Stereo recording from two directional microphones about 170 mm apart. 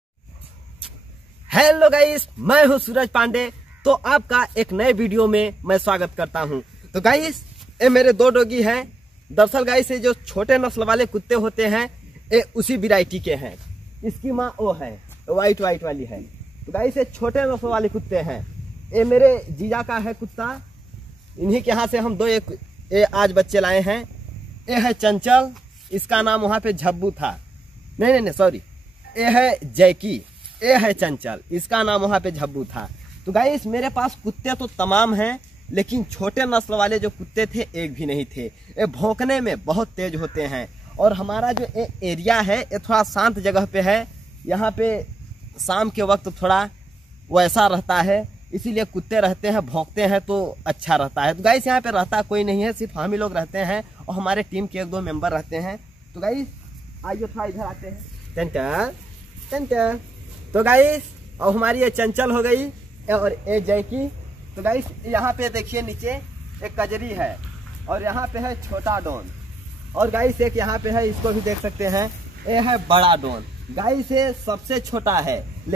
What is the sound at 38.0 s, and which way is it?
Speech, 5° left (ahead or behind).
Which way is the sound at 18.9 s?
10° left (ahead or behind).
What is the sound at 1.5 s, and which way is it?
Speech, 5° right (ahead or behind).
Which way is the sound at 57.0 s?
Centre (ahead or behind).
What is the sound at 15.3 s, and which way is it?
Speech, 20° left (ahead or behind).